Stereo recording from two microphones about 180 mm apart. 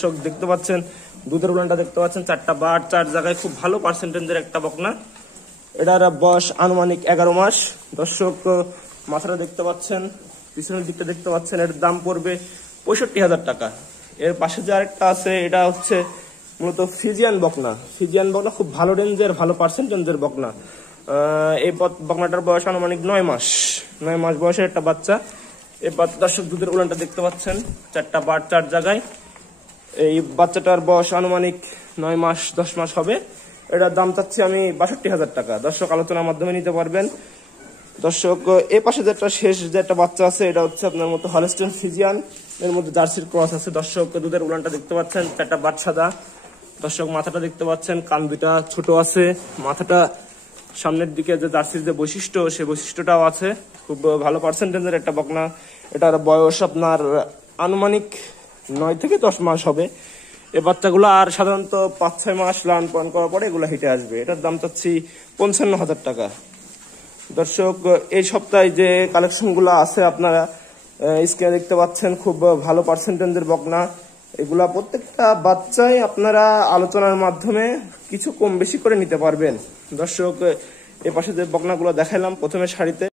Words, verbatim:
দেখতে পাচ্ছেন দুধের উলানটা দেখতে পাচ্ছেন, চারটা বাট চার জায়গায়, খুব ভালো পার্সেন্টেজের একটা বকনা। এটার বয়স আনুমানিক এগারো মাস। দর্শক মাথাটা দেখতে পাচ্ছেন, পিছনের দিকটা দেখতে পাচ্ছেন। এর দাম পড়বে পঁয়ষট্টি হাজার টাকা। এর পাশে যে আরেকটা আছে, এটা হচ্ছে মূলত ফ্রিজিয়ান বকনা। ফ্রিজিয়ান বকনা খুব ভালো রেঞ্জের, ভালো পার্সেন্টেজের বকনা। এই বকনাটার বয়স আনুমানিক নয় মাস নয় মাস বয়সের একটা বাচ্চা। এবার দর্শক দুধের উলানটা দেখতে পাচ্ছেন, চারটা বাট চার জায়গায়। এই বাচ্চাটার বয়স আনুমানিক নয় মাস দশ মাস হবে। এটার দাম চাচ্ছি আমি বাষট্টি হাজার টাকা। দর্শক আলোচনার মাধ্যমে নিতে পারবেন। দর্শক এ পাশে যেটা শেষ যে একটা বাচ্চা আছে, এটা হচ্ছে আপনার মতো হলস্টেইন ফ্রিজিয়ান, এর মধ্যে জার্সির ক্রস আছে। দর্শক দুধের উলানটা দেখতে পাচ্ছেন, চারটা বাট সাদা। দর্শক মাথাটা দেখতে পাচ্ছেন, কান দুটা ছোট আছে, মাথাটা সামনের দিকে যে জার্সির যে বৈশিষ্ট্য, সে বৈশিষ্ট্যটাও আছে। খুব ভালো পার্সেন্টেজের একটা বকনা। এটার বয়স আপনার আনুমানিক নয় থেকে দশ মাস হবে। এই বাচ্চাগুলো আর সাধারণত পাঁচ ছয় মাস লালন পালন করার পরে এগুলো হেঁটে আসবে। এটার দাম চাচ্ছি পঞ্চান্ন হাজার টাকা। দর্শক এই সপ্তাহে যে কালেকশনগুলো আছে আপনারা স্ক্রিনে দেখতে পাচ্ছেন, খুব ভালো পার্সেন্টেজের বকনা। এগুলা প্রত্যেকটা বাচ্চাই আপনারা আলোচনার মাধ্যমে কিছু কম বেশি করে নিতে পারবেন। দর্শক এ পাশে যে বকনাগুলো দেখাইলাম প্রথমে শাড়িতে,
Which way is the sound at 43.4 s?
10° right (ahead or behind).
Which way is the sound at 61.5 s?
15° right (ahead or behind).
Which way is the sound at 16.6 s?
15° left (ahead or behind).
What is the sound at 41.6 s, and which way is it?
Speech, 15° right (ahead or behind).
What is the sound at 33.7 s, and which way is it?
A man's voice, 20° right (ahead or behind).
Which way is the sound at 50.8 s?
5° right (ahead or behind).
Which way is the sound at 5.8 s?
30° right (ahead or behind).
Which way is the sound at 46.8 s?
5° right (ahead or behind).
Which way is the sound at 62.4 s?
10° right (ahead or behind).